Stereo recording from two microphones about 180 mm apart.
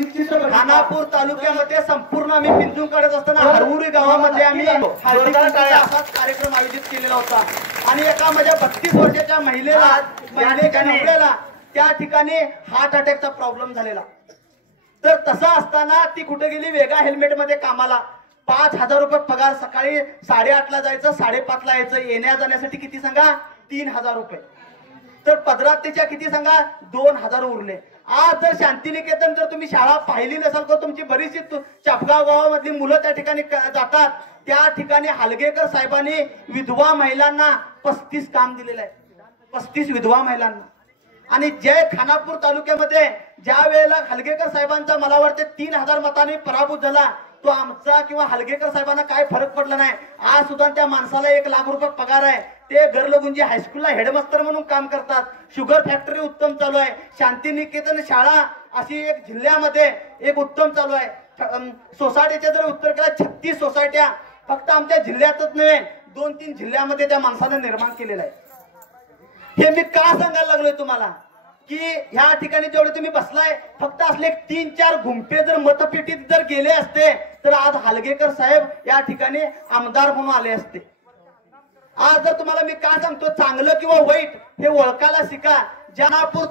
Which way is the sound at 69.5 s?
45° left (ahead or behind).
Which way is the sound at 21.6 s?
40° left (ahead or behind).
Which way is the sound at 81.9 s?
40° left (ahead or behind).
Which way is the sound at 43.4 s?
40° left (ahead or behind).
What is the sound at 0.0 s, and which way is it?
A man's voice, 40° left (ahead or behind).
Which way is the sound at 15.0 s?
40° left (ahead or behind).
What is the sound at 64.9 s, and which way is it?
A man's voice, 40° left (ahead or behind).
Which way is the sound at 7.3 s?
40° left (ahead or behind).